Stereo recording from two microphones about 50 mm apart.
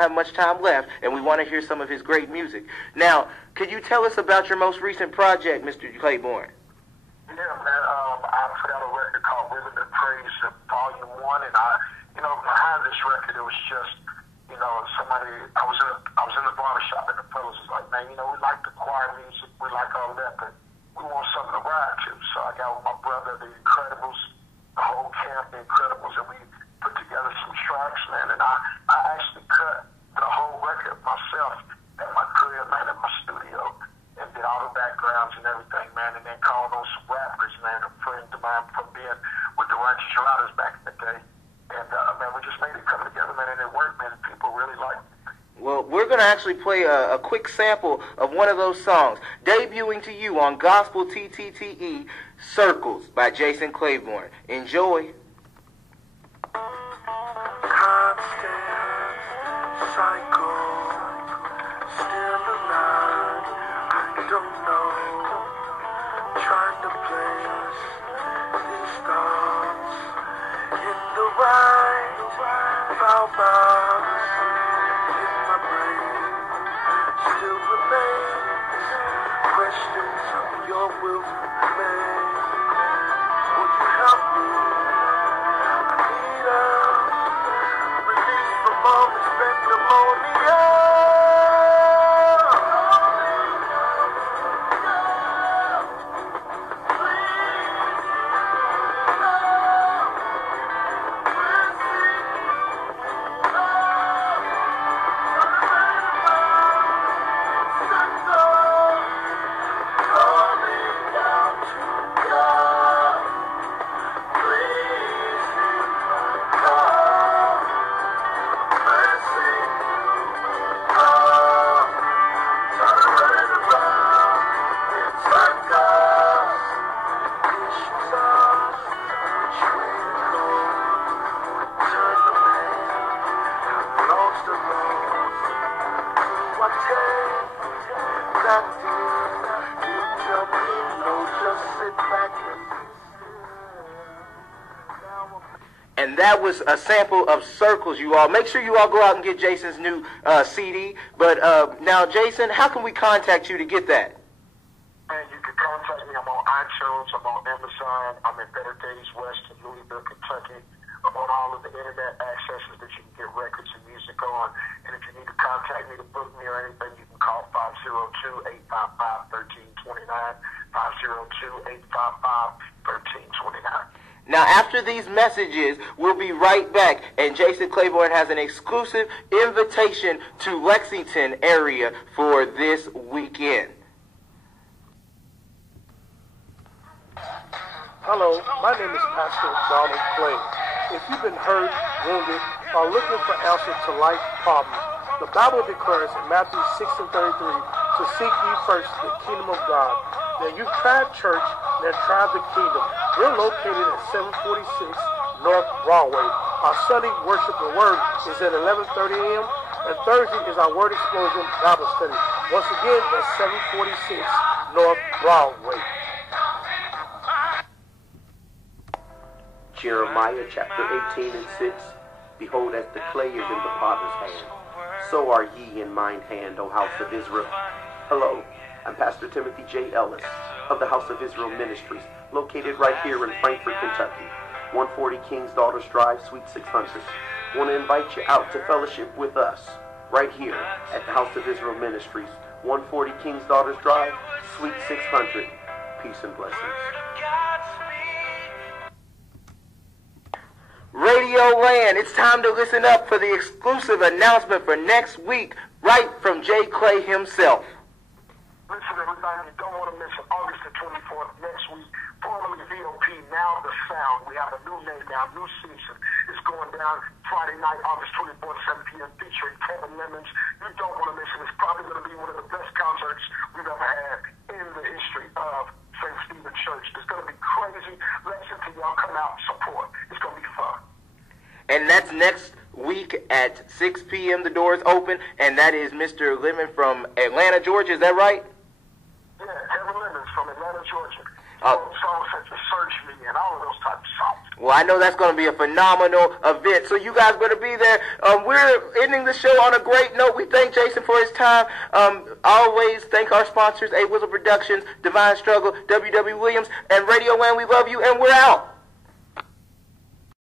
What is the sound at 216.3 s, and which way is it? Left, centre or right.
Music, left.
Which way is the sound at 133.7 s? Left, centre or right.
Centre.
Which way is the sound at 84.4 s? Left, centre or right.
Left.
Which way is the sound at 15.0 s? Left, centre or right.
Centre.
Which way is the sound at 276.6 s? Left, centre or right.
Centre.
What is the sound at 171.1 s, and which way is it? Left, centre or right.
A man's voice, centre.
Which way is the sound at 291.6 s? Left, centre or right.
Centre.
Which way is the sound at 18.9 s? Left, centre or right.
Left.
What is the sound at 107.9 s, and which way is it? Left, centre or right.
Music, centre.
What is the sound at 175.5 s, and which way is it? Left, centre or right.
A man's voice, centre.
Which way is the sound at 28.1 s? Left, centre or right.
Centre.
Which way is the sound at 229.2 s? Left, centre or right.
Centre.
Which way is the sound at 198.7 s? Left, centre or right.
Centre.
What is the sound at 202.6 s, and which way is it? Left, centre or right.
A man's voice, left.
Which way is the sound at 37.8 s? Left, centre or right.
Centre.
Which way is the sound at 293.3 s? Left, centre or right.
Centre.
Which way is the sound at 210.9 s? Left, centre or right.
Right.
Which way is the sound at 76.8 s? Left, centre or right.
Centre.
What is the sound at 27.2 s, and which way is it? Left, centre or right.
Radio, left.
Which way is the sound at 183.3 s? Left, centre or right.
Centre.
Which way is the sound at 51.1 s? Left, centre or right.
Centre.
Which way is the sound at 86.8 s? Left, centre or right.
Centre.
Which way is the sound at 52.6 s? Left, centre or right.
Centre.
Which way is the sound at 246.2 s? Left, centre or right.
Centre.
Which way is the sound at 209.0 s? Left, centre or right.
Left.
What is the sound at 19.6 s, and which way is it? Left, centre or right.
Speech, centre.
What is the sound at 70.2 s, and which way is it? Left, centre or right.
Music, centre.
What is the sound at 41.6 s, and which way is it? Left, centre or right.
Telephone, centre.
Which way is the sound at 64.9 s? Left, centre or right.
Left.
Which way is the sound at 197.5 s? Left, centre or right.
Left.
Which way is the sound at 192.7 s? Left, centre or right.
Left.